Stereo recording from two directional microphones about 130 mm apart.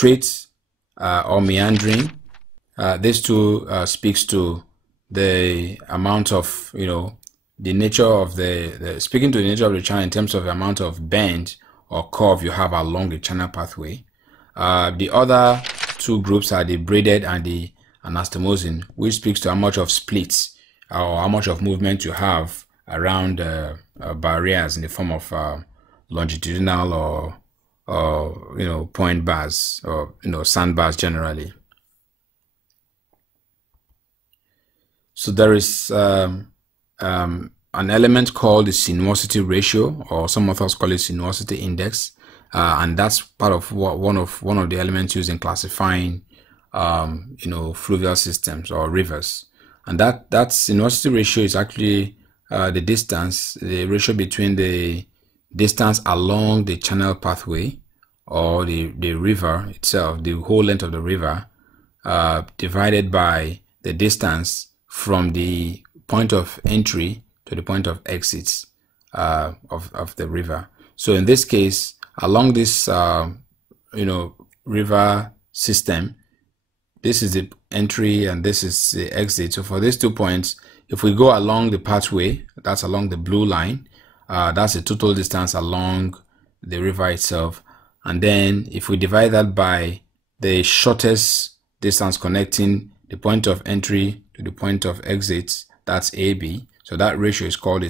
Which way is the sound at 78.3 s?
10° right (ahead or behind).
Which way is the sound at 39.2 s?
5° right (ahead or behind).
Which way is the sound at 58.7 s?
20° right (ahead or behind).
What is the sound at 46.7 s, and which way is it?
Speech, 15° right (ahead or behind).